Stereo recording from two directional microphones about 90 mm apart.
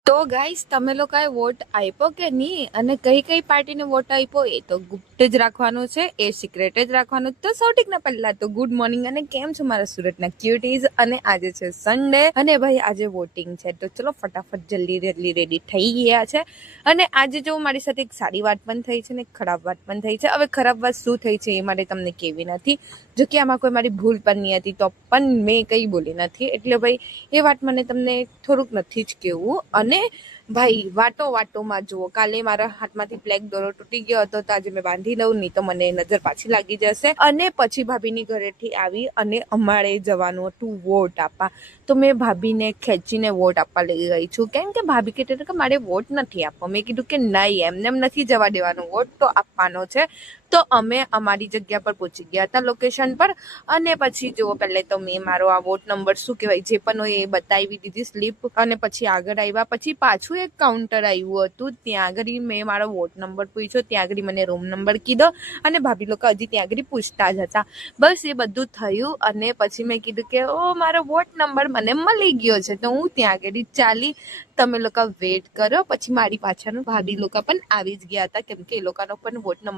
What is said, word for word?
તો ગાઈસ તમે લોકોએ વોટ આપ્યો કે નહીં અને કઈ કઈ પાર્ટીને વોટ આપ્યો એ તો ગુપ્ત જ રાખવાનું છે, એ સિક્રેટ જ રાખવાનું. તો સૌથી પહેલા તો ગુડ મોર્નિંગ અને કેમ છો મારા સુરતના ક્યુટીઝ. અને આજે છે સન્ડે અને ભાઈ આજે વોટિંગ છે, તો ચલો ફટાફટ જલ્દી જલ્દી રેડી થઈ ગયા છે. અને આજે જો મારી સાથે એક સારી વાત પણ થઈ છે ને ખરાબ વાત પણ થઈ છે. હવે ખરાબ વાત શું થઈ છે એ માટે તમને કેવી નથી, જો કે આમાં કોઈ મારી ભૂલ પણ નહીં હતી તો પણ મેં કંઈ બોલી નથી, એટલે ભાઈ એ વાત મને તમને થોડુંક નથી જ કહેવું. અને ભાઈ વાટો વાટોમાં જુઓ, કાલે મારા હાથમાંથી બ્લેક દોરો તૂટી ગયો હતો તો આજે મેં બાંધી લઉં, નહીં તો મને નજર પાછી લાગી જશે. અને પછી ભાભીની ઘરેથી આવી અને અમારે જવાનું હતું વોટ આપવા, તો મેં ભાભીને ખેંચીને વોટ આપવા લઈ ગઈ છું, કેમ કે ભાભી કહેતી હતી કે મારે વોટ નથી આપવો. મેં કીધું કે નહીં, એમને એમ નથી જવા દેવાનો, વોટ તો આપવાનો છે. તો અમે અમારી જગ્યા પર પહોંચી ગયા હતા લોકેશન પર. અને પછી જુઓ, પહેલે તો મેં મારો આ વોટ નંબર શું કહેવાય જે પણ હોય એ બતાવી દીધી સ્લીપ, અને પછી આગળ આવ્યા. પછી પાછું એક કાઉન્ટર આવ્યું હતું, ત્યાં આગળ મેં મારો વોટ નંબર પૂછ્યો, ત્યાં આગળ મને રૂમ નંબર કીધો અને ભાભી લોકો હજી ત્યાં આગળ પૂછતા જ હતા. બસ એ બધું થયું અને પછી મેં કીધું કે ઓ મારો વોટ નંબર મને મળી ગયો છે, તો હું ત્યાં આગળ ચાલી. તમે લોકો વેઇટ કરો. પછી મારી પાછળનું ભાભી લોકો પણ આવી જ ગયા હતા, કેમ કે એ લોકોનો પણ વોટ નંબર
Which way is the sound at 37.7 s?
45° right (ahead or behind).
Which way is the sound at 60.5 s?
50° right (ahead or behind).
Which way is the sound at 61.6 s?
25° right (ahead or behind).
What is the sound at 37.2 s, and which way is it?
Speech, 25° right (ahead or behind).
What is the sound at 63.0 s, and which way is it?
Speech, 40° right (ahead or behind).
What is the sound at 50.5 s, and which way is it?
Speech, 15° right (ahead or behind).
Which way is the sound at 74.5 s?
30° right (ahead or behind).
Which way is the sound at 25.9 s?
50° right (ahead or behind).